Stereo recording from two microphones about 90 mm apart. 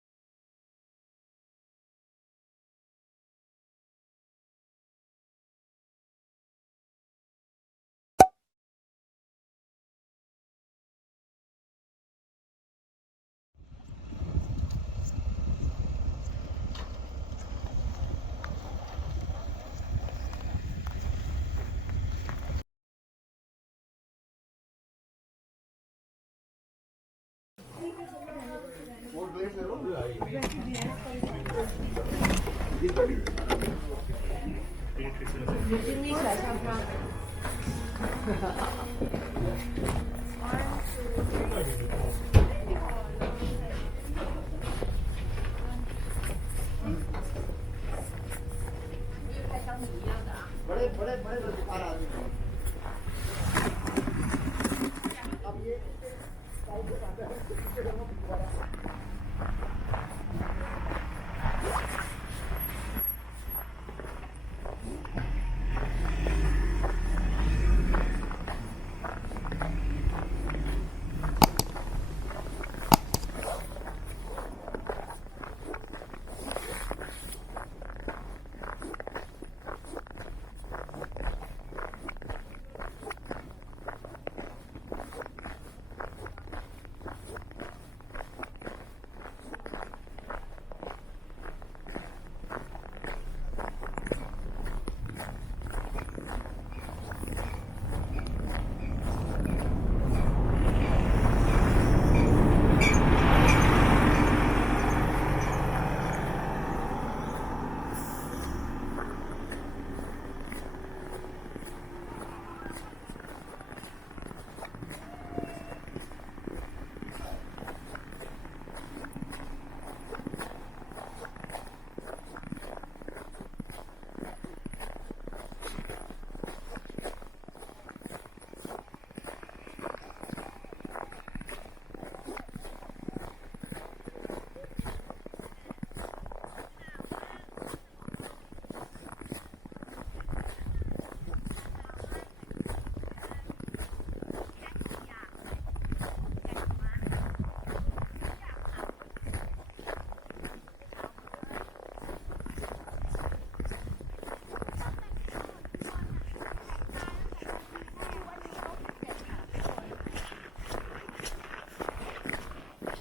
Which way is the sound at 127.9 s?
35° left (ahead or behind).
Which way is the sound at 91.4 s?
35° left (ahead or behind).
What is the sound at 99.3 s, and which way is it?
Vehicle, 30° left (ahead or behind).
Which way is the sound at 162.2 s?
35° left (ahead or behind).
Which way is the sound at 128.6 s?
35° left (ahead or behind).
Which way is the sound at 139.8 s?
35° left (ahead or behind).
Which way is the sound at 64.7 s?
25° left (ahead or behind).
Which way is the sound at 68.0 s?
20° left (ahead or behind).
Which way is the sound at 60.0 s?
20° left (ahead or behind).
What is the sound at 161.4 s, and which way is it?
Walk, centre (ahead or behind).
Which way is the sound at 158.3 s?
35° left (ahead or behind).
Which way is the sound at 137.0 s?
35° left (ahead or behind).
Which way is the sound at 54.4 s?
25° left (ahead or behind).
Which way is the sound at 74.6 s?
35° left (ahead or behind).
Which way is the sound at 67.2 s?
15° left (ahead or behind).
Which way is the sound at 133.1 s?
35° left (ahead or behind).